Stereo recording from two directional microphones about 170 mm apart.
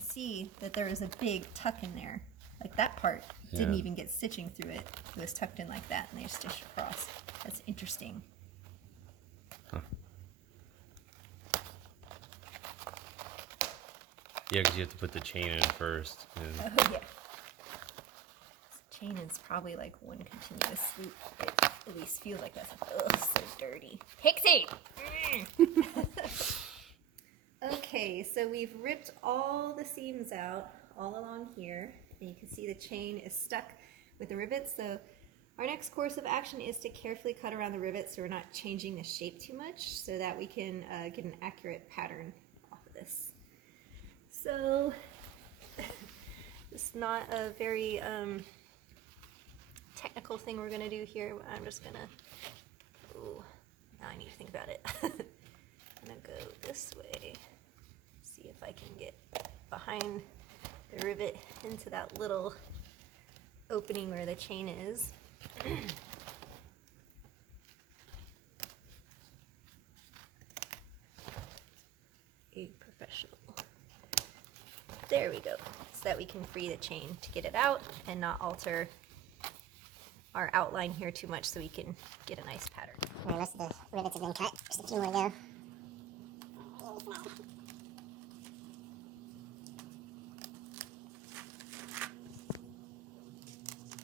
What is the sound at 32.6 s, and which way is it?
A woman's voice, 55° right (ahead or behind).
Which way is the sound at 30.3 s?
55° right (ahead or behind).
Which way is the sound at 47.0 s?
5° right (ahead or behind).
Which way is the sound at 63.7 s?
10° left (ahead or behind).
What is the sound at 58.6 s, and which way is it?
Speech, centre (ahead or behind).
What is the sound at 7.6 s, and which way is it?
A woman's voice, 45° left (ahead or behind).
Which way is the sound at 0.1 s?
40° left (ahead or behind).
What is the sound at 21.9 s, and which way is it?
A woman's voice, 50° left (ahead or behind).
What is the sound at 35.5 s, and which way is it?
A woman's voice, 45° right (ahead or behind).